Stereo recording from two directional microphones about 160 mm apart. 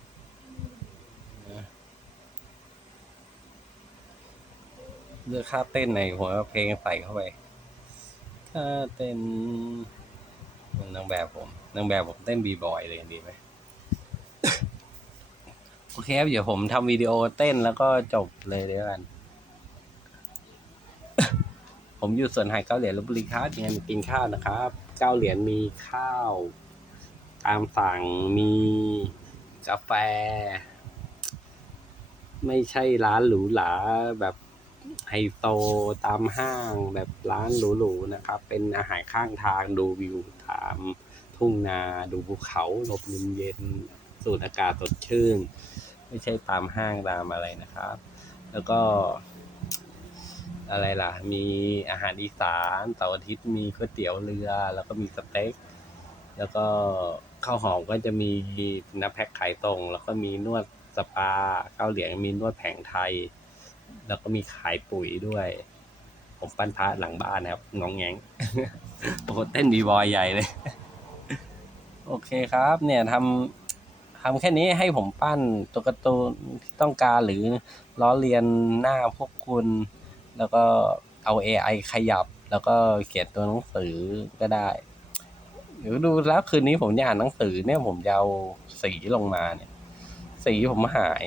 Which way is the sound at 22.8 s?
10° left (ahead or behind).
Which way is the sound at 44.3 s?
10° left (ahead or behind).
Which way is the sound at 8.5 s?
5° right (ahead or behind).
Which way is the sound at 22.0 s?
10° left (ahead or behind).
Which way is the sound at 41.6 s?
5° left (ahead or behind).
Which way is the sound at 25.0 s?
15° left (ahead or behind).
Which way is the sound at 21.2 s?
5° left (ahead or behind).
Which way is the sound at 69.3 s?
5° left (ahead or behind).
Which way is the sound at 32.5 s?
5° left (ahead or behind).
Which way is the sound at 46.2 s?
20° left (ahead or behind).